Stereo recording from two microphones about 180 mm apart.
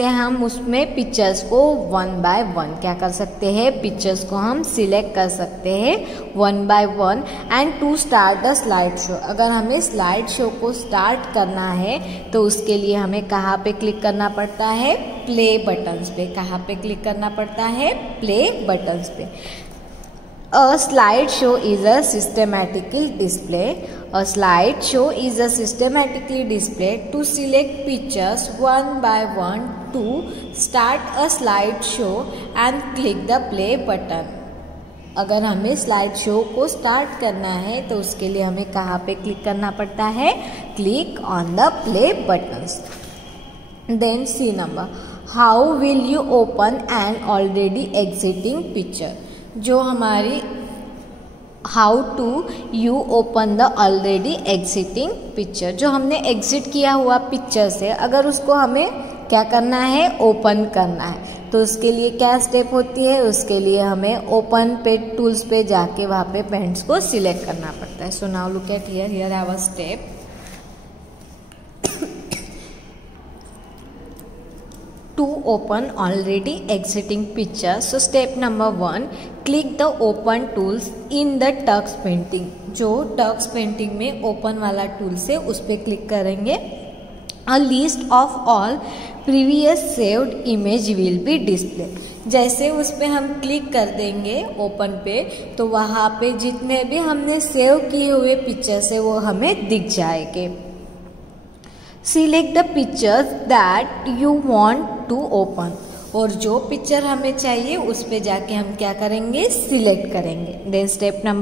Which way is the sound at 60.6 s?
15° right (ahead or behind).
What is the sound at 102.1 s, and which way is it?
A woman's voice, centre (ahead or behind).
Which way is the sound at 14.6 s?
25° right (ahead or behind).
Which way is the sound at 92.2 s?
30° right (ahead or behind).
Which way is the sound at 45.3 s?
15° right (ahead or behind).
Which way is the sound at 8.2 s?
20° right (ahead or behind).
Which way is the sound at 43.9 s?
20° right (ahead or behind).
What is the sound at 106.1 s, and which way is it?
A woman's voice, 30° right (ahead or behind).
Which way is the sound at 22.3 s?
10° right (ahead or behind).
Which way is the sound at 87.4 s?
Centre (ahead or behind).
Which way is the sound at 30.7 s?
30° right (ahead or behind).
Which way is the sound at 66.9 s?
10° right (ahead or behind).